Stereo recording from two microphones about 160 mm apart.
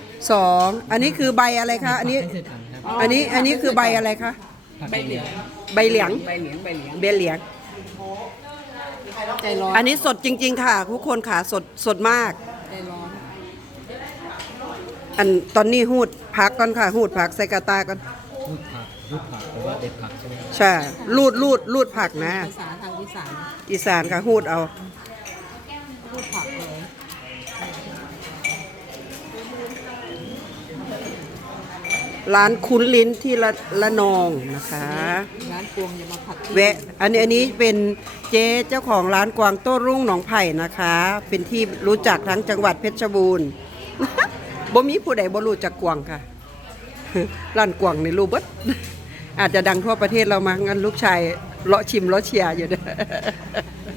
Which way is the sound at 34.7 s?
10° right (ahead or behind).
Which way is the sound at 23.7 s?
15° right (ahead or behind).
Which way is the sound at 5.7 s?
10° right (ahead or behind).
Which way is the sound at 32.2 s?
25° right (ahead or behind).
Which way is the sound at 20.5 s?
15° right (ahead or behind).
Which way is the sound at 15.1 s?
15° right (ahead or behind).